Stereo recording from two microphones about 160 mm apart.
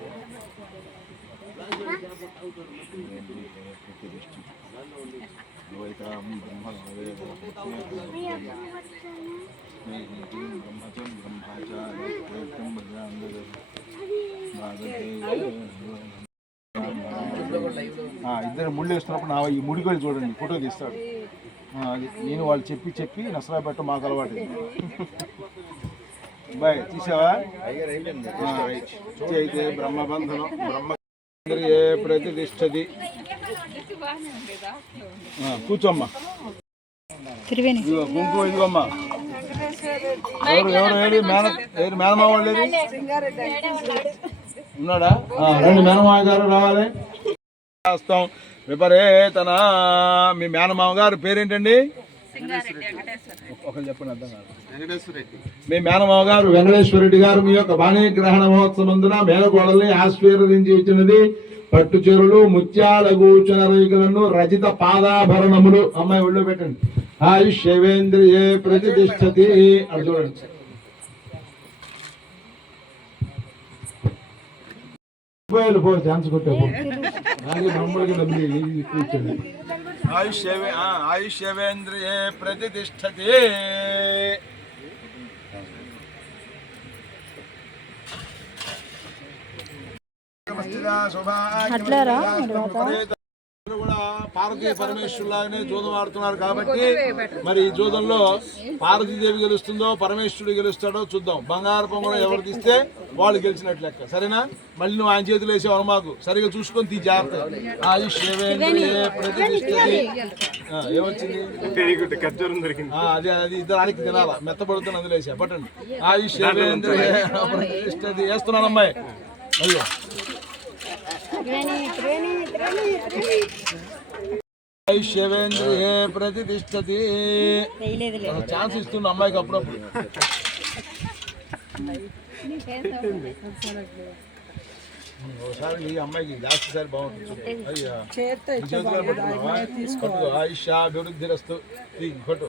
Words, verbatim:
ఇద్దరు ముళ్ళు వేస్తున్నప్పుడు నా ఈ ముడికి చూడండి, ఫోటో తీస్తాడు. నేను వాళ్ళు చెప్పి చెప్పి నసరా పెట్ట మాకు అలవాటు. బాయ్ తీసావా? అయితే బ్రహ్మబంధనం బ్రహ్మ ఏ ప్రతిష్టది. కూర్చోమ్మా. కుంకుమ ఇదిగోమ్మా. ఎవరు ఎవరు ఏది మేన ఏది మేనమా వాళ్ళు ఉన్నాడా? రెండు మేనమావ గారు రావాలి. రాస్తాం విపరేతన. మీ మేనమావ గారు పేరేంటండి? ఒకరు చెప్పండి, అర్థం కాదు. మీ మేనమావ గారు వెంకటేశ్వర రెడ్డి గారు మీ యొక్క బాణీ గ్రహణ మహోత్సవందున మేనకోడల్ని ఆశీర్వదించి ఇచ్చినది పట్టు చీరలు, ముత్యాల కూర్చున రైకులను, రజిత పాదాభరణములు. అమ్మాయి ఒళ్ళో పెట్టండి. ఆయుష్యేంద్రియే ప్రతిష్టతి. అది చూడండి. పో ఛాన్స్ కొట్టే బ్రహ్మడికి డబ్బులు కూర్చోండి. ఆయుష్యవే ఆయుష్యేంద్రియే ప్రతిష్టతి. కూడా పార్వతీ పరమేశ్వరులాగానే జోదం ఆడుతున్నారు కాబట్టి మరి ఈ జోదంలో పార్వతీదేవి గెలుస్తుందో పరమేశ్వరుడు గెలుస్తాడో చూద్దాం. బంగారు పొంగలు ఎవరు తీస్తే వాళ్ళు గెలిచినట్లు లెక్క. సరేనా? మళ్ళీ నువ్వు ఆయన చేతులు వేసేవారు మాకు సరిగా చూసుకొని తీ జాగ్రత్త. ఏమొచ్చింది? అదే అది ఇద్దరానికి తినాలా, మెత్తపడుతుంది అందులో వేసా. పట్టండి. ఆయుష్ వేస్తున్నాను అమ్మాయి. అయ్యో ఆయుష్యేంద్రియే ప్రతిష్టతి. ఛాన్స్ ఇస్తున్నా అమ్మాయికి అప్పుడప్పుడు. ఒకసారి ఈ అమ్మాయికి జాస్తి సారి బాగుంటుంది. అయ్యా ఆయుష్యాభివృద్ధి రస్తు. ఫోటో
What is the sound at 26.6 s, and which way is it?
A man's voice, 20° left (ahead or behind).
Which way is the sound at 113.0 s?
40° left (ahead or behind).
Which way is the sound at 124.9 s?
35° left (ahead or behind).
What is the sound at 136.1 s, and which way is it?
Mechanisms, 45° left (ahead or behind).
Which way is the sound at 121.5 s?
40° right (ahead or behind).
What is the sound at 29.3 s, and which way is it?
A man's voice, 25° left (ahead or behind).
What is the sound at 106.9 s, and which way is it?
Speech, 10° left (ahead or behind).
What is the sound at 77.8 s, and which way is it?
A man's voice, 55° right (ahead or behind).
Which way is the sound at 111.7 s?
10° left (ahead or behind).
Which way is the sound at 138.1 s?
70° right (ahead or behind).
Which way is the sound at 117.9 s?
35° left (ahead or behind).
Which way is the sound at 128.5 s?
35° left (ahead or behind).